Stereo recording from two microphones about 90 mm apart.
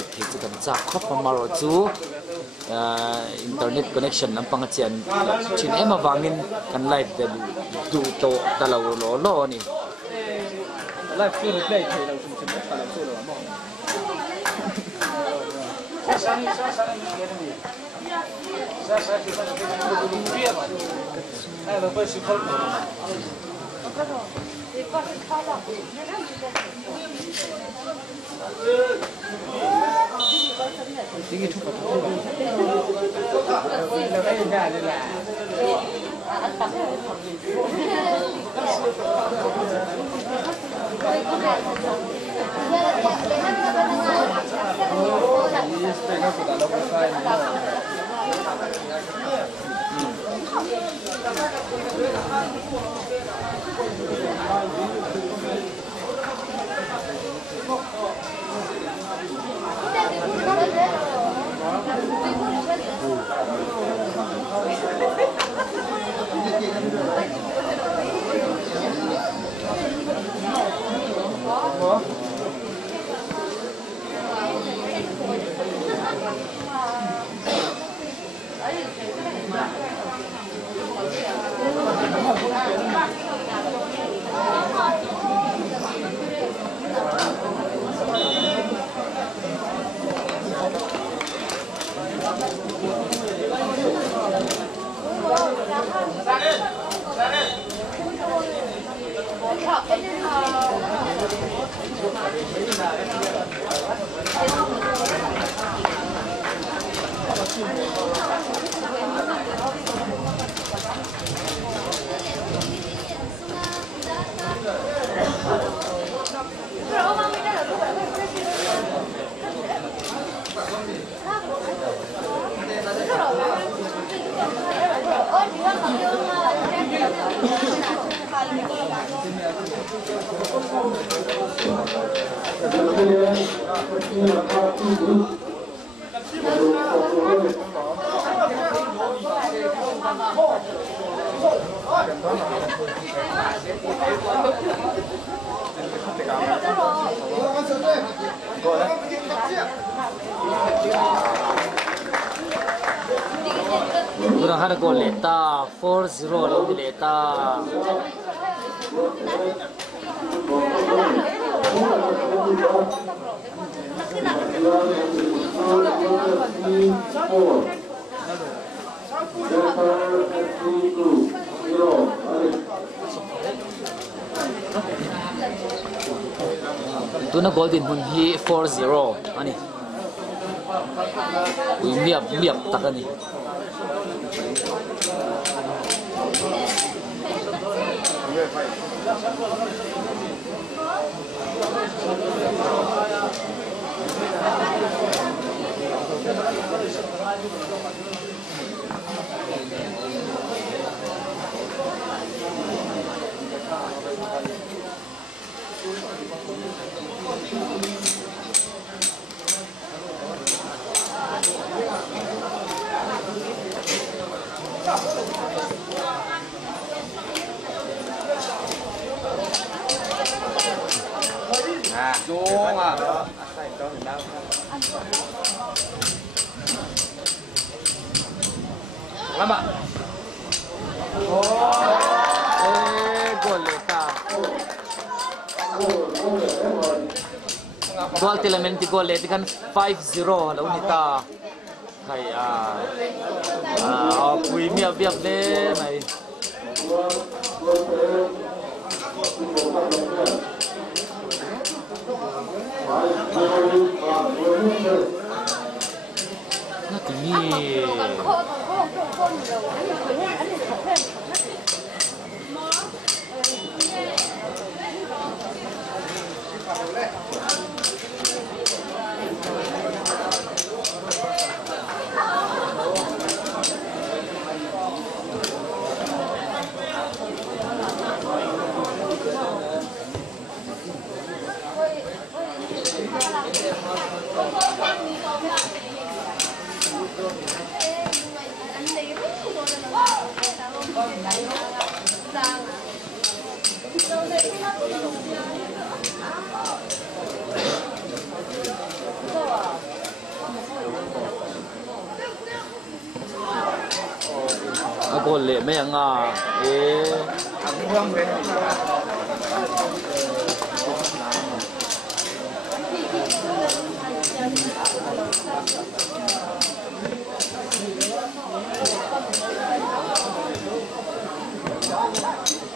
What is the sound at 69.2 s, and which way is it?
Chatter, 10° right (ahead or behind).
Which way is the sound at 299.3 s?
15° right (ahead or behind).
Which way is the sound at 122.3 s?
10° right (ahead or behind).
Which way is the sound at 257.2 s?
10° right (ahead or behind).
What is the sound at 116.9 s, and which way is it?
Chatter, 10° right (ahead or behind).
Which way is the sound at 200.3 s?
15° right (ahead or behind).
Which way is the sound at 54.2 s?
10° right (ahead or behind).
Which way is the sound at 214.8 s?
10° right (ahead or behind).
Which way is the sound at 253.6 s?
15° right (ahead or behind).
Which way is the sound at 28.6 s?
10° right (ahead or behind).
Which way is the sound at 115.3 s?
10° right (ahead or behind).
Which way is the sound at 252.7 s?
15° right (ahead or behind).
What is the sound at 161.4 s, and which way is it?
Chatter, 10° right (ahead or behind).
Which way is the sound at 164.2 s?
10° right (ahead or behind).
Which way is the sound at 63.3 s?
15° right (ahead or behind).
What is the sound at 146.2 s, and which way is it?
Chatter, 10° right (ahead or behind).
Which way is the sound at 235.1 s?
10° right (ahead or behind).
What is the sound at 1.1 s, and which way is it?
Speech, 15° right (ahead or behind).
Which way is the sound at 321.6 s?
10° right (ahead or behind).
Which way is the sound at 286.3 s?
10° right (ahead or behind).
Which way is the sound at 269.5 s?
10° right (ahead or behind).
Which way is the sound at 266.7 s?
10° right (ahead or behind).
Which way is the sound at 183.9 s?
15° right (ahead or behind).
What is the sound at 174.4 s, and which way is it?
Speech, 15° right (ahead or behind).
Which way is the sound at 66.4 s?
10° right (ahead or behind).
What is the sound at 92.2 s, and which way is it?
Chatter, 10° right (ahead or behind).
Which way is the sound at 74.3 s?
10° right (ahead or behind).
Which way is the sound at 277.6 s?
10° right (ahead or behind).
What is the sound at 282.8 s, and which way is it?
Chatter, 10° right (ahead or behind).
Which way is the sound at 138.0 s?
10° right (ahead or behind).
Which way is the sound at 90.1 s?
10° right (ahead or behind).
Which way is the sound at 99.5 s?
10° right (ahead or behind).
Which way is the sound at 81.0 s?
15° right (ahead or behind).